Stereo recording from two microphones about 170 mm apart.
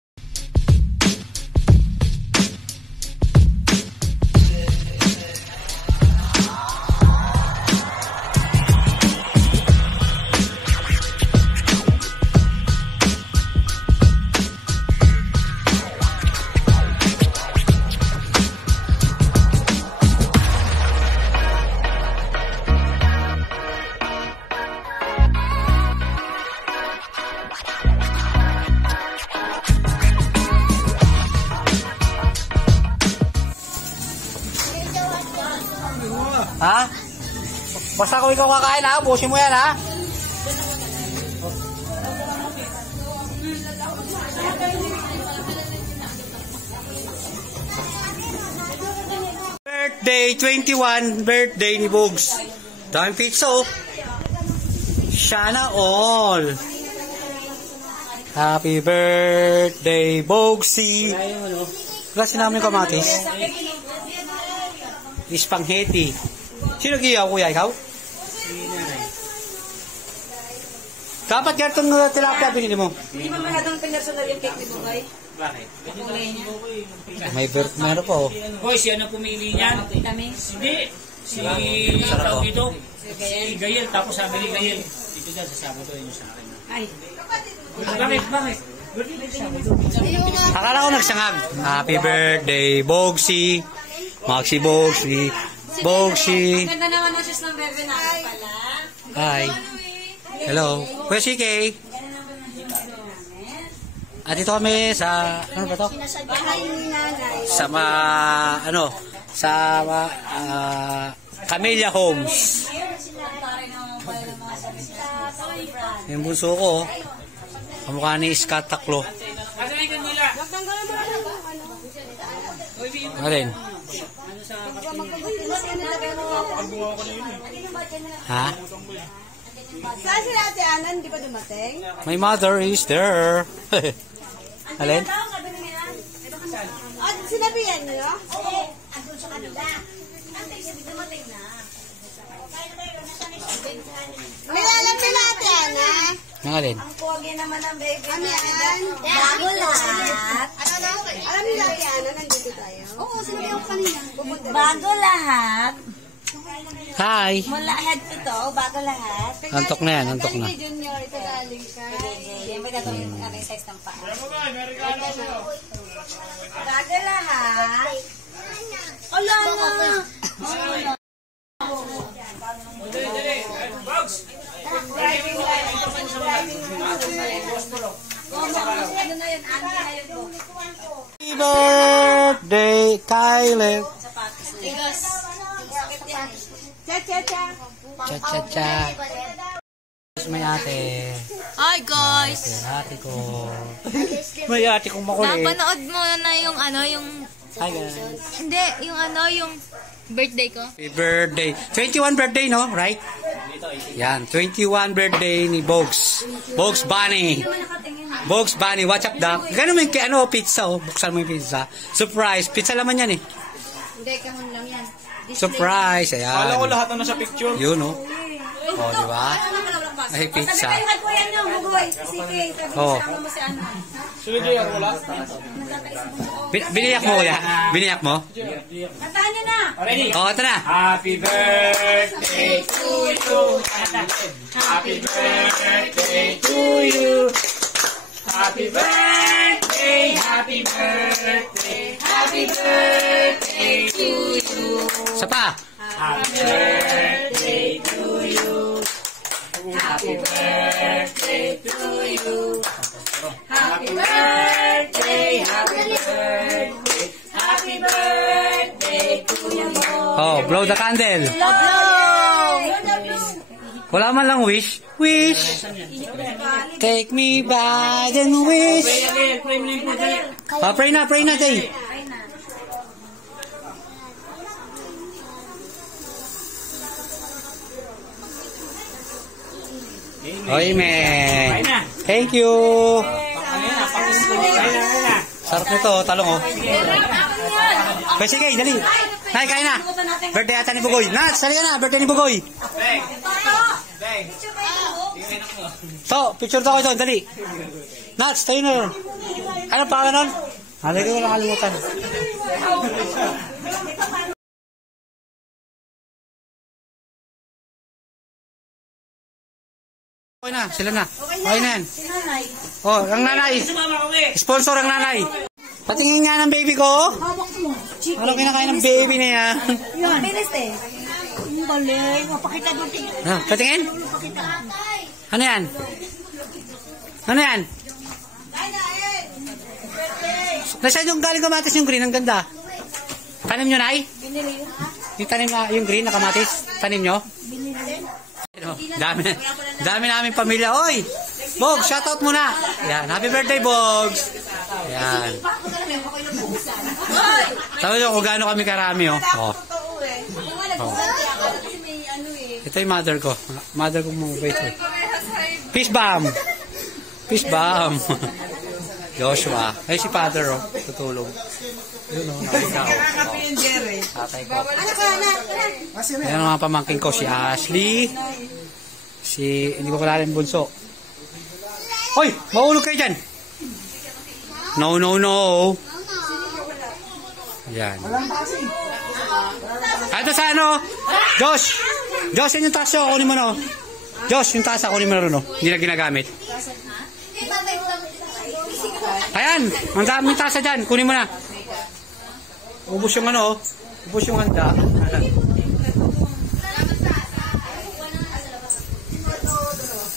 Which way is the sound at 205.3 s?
Centre (ahead or behind).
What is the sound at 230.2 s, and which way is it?
Speech, centre (ahead or behind).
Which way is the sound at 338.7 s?
Centre (ahead or behind).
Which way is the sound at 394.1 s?
20° left (ahead or behind).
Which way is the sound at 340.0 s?
Centre (ahead or behind).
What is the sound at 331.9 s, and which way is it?
Speech, 5° right (ahead or behind).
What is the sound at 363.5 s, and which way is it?
A child's voice, centre (ahead or behind).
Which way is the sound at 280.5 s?
Centre (ahead or behind).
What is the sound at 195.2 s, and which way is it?
Speech, 15° right (ahead or behind).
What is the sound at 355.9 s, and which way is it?
Speech, 15° right (ahead or behind).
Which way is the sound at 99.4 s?
Centre (ahead or behind).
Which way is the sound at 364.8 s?
20° right (ahead or behind).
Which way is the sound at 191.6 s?
30° right (ahead or behind).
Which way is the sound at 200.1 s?
55° right (ahead or behind).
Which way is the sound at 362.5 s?
20° right (ahead or behind).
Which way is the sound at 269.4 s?
35° right (ahead or behind).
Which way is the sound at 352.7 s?
15° left (ahead or behind).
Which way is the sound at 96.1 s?
5° right (ahead or behind).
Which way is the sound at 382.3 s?
20° left (ahead or behind).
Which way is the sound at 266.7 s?
10° left (ahead or behind).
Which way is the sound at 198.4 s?
20° right (ahead or behind).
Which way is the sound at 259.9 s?
Centre (ahead or behind).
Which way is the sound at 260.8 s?
15° left (ahead or behind).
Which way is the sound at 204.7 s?
15° left (ahead or behind).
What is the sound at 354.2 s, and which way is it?
Speech, 15° left (ahead or behind).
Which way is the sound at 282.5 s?
Centre (ahead or behind).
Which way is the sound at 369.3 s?
5° left (ahead or behind).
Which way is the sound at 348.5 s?
Centre (ahead or behind).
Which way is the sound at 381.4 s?
Centre (ahead or behind).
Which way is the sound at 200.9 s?
Centre (ahead or behind).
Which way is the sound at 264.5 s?
Centre (ahead or behind).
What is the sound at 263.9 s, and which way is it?
Music, 15° left (ahead or behind).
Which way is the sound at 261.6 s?
20° right (ahead or behind).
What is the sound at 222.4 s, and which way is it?
Speech, centre (ahead or behind).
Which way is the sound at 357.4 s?
Centre (ahead or behind).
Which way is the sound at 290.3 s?
20° right (ahead or behind).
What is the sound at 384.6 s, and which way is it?
A man's voice, 10° left (ahead or behind).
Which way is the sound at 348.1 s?
20° left (ahead or behind).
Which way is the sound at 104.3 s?
Centre (ahead or behind).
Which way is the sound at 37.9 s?
15° left (ahead or behind).